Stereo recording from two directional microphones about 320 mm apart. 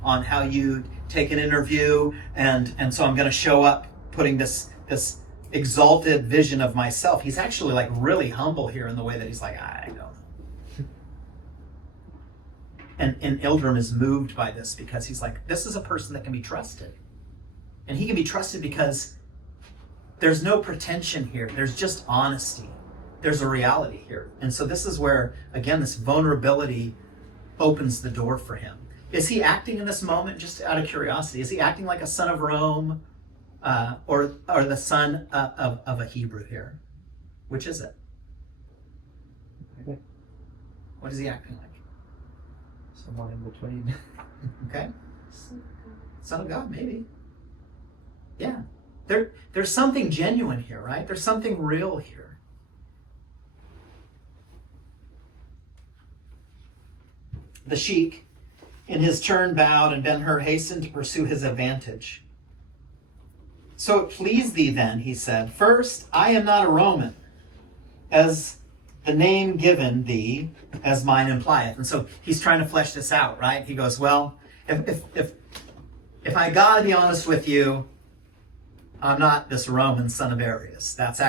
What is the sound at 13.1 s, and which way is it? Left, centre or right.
Speech, right.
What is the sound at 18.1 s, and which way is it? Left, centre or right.
Speech, right.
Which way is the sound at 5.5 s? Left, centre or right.
Right.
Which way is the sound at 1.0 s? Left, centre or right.
Right.